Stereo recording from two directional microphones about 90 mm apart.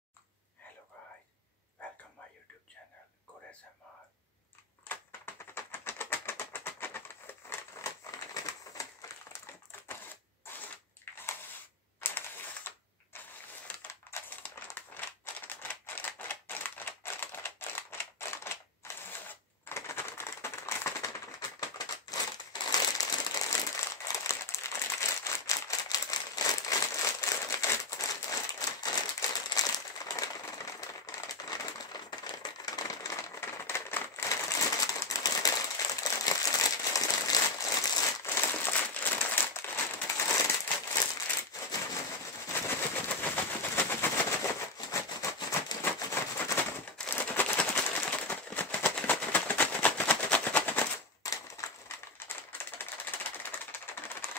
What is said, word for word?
Hello guys, welcome my YouTube channel Good S M R.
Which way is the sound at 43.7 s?
25° left (ahead or behind).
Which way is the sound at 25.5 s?
40° left (ahead or behind).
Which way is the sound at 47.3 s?
15° left (ahead or behind).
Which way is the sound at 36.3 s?
40° left (ahead or behind).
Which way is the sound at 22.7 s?
50° left (ahead or behind).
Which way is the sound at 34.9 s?
45° left (ahead or behind).